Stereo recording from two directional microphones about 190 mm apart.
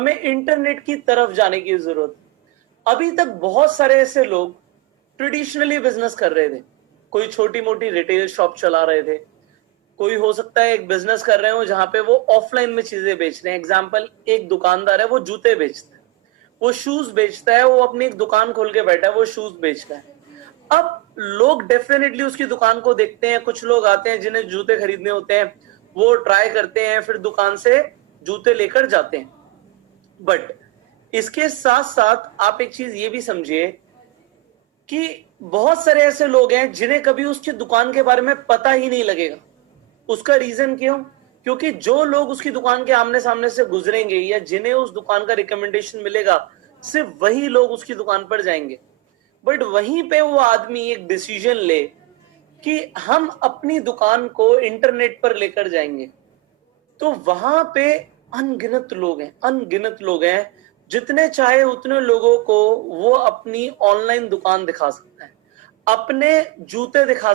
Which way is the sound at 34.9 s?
45° right (ahead or behind).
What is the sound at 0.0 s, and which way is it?
A man's voice, 40° right (ahead or behind).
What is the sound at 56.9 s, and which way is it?
Speech, 45° right (ahead or behind).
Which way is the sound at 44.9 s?
40° right (ahead or behind).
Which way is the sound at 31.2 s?
45° right (ahead or behind).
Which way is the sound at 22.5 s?
45° right (ahead or behind).